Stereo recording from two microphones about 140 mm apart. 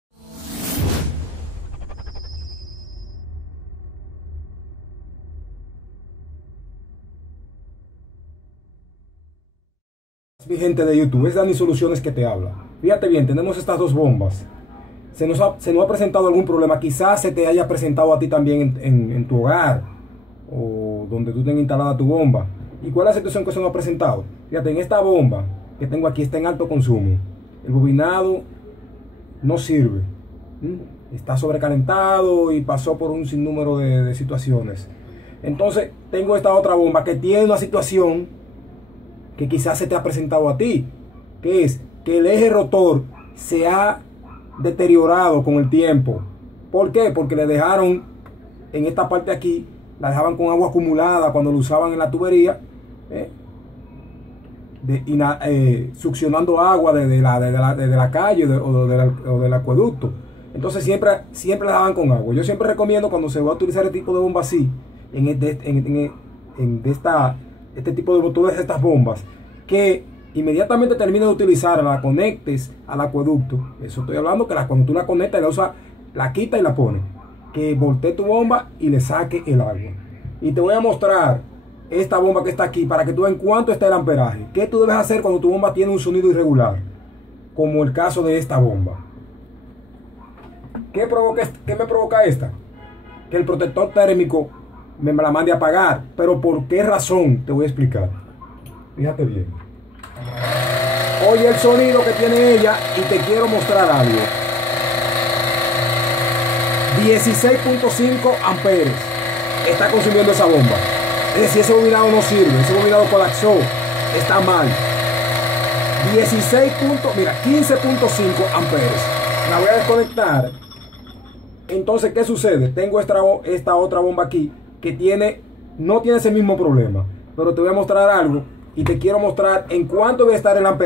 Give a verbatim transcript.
Mi gente de YouTube, es Dani Soluciones que te habla. Fíjate bien, tenemos estas dos bombas. Se nos ha, se nos ha presentado algún problema. Quizás se te haya presentado a ti también en, en, en tu hogar o donde tú tengas instalada tu bomba. ¿Y cuál es la situación que se nos ha presentado? Fíjate, en esta bomba que tengo aquí está en alto consumo. El bobinado no sirve. ¿Mm? Está sobrecalentado y pasó por un sinnúmero de, de situaciones. Entonces tengo esta otra bomba que tiene una situación que quizás se te ha presentado a ti, que es que el eje rotor se ha deteriorado con el tiempo. ¿Por qué? Porque le dejaron en esta parte aquí, la dejaban con agua acumulada cuando lo usaban en la tubería, eh, de, ina, eh, succionando agua desde de la, de la, de la calle de, o, de la, o del acueducto. Entonces siempre, siempre la dejaban con agua. Yo siempre recomiendo, cuando se va a utilizar este tipo de bomba así, en, este, en, en, en esta... este tipo de todas estas bombas, que inmediatamente termines de utilizar, la conectes al acueducto. Eso estoy hablando que la, cuando tú la conectas, la, usa, la quita y la pones, que voltee tu bomba y le saque el agua. Y te voy a mostrar esta bomba que está aquí para que tú veas en cuánto está el amperaje. ¿Qué tú debes hacer cuando tu bomba tiene un sonido irregular? Como el caso de esta bomba. ¿Qué, provoca, qué me provoca esta? Que el protector térmico me la mande a apagar. ¿Pero por qué razón? Te voy a explicar. Fíjate bien. Oye el sonido que tiene ella y te quiero mostrar algo. dieciséis punto cinco amperes está consumiendo esa bomba. Es decir, ese bobinado no sirve. Ese bobinado colapsó. Está mal. dieciséis. Mira, quince punto cinco amperes. La voy a desconectar. Entonces, ¿qué sucede? Tengo esta, esta otra bomba aquí que tiene, no tiene ese mismo problema, pero te voy a mostrar algo y te quiero mostrar en cuánto va a estar el amperaje.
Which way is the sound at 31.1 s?
35° left (ahead or behind).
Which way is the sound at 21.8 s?
30° left (ahead or behind).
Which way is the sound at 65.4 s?
25° left (ahead or behind).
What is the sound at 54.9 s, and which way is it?
A man's voice, 30° left (ahead or behind).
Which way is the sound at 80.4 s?
30° left (ahead or behind).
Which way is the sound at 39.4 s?
35° left (ahead or behind).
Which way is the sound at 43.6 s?
40° left (ahead or behind).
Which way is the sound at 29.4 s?
30° left (ahead or behind).